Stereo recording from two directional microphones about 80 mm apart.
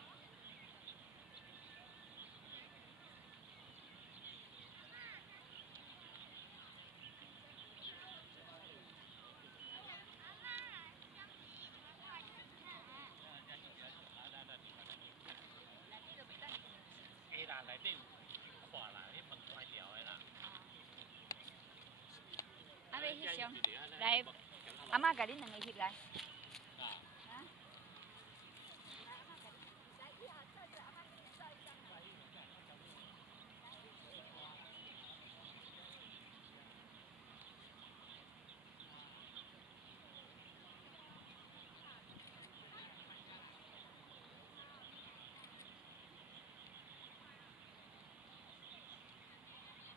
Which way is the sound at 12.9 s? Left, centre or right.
Right.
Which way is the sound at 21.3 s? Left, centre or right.
Left.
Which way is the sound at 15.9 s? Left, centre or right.
Right.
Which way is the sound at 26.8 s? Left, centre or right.
Left.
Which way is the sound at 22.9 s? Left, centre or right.
Right.